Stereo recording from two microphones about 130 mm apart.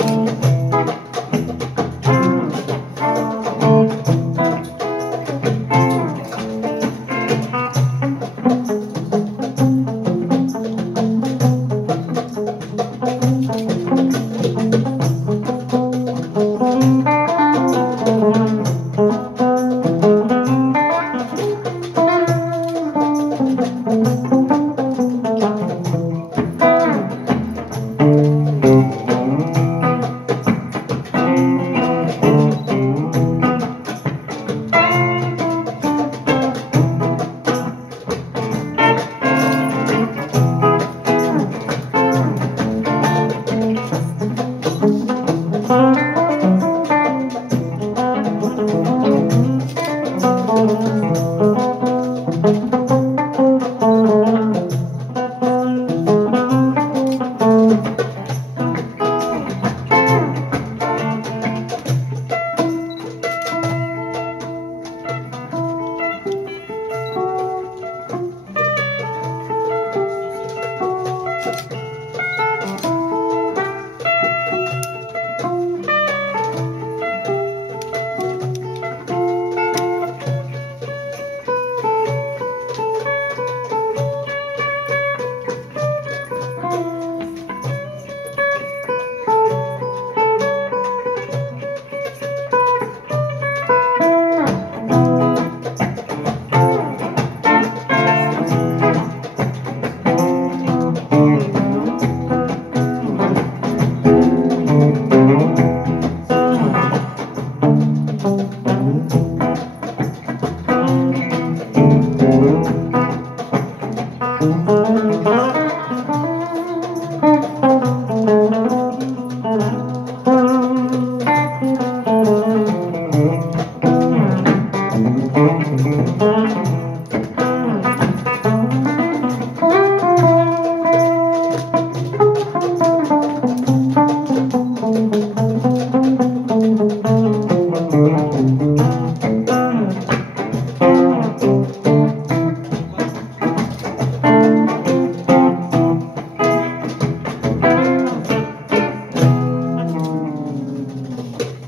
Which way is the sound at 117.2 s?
35° right (ahead or behind).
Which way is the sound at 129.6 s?
45° right (ahead or behind).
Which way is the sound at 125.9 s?
35° right (ahead or behind).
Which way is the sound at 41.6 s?
30° right (ahead or behind).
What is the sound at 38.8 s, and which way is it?
Music, 30° right (ahead or behind).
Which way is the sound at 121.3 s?
35° right (ahead or behind).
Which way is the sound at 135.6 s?
35° right (ahead or behind).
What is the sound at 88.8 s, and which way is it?
Music, 40° right (ahead or behind).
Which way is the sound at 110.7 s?
35° right (ahead or behind).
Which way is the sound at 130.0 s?
35° right (ahead or behind).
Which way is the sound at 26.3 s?
35° right (ahead or behind).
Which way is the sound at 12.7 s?
25° right (ahead or behind).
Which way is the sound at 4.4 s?
45° right (ahead or behind).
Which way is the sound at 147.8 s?
30° right (ahead or behind).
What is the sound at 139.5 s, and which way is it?
Music, 40° right (ahead or behind).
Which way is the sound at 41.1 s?
50° right (ahead or behind).